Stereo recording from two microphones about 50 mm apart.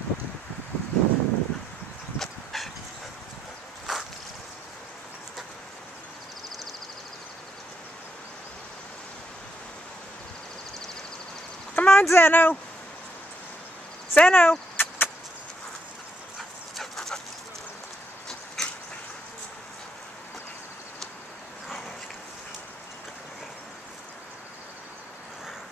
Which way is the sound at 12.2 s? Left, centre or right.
Left.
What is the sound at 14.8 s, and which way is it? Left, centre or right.
Vehicle, left.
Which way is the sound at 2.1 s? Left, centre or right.
Centre.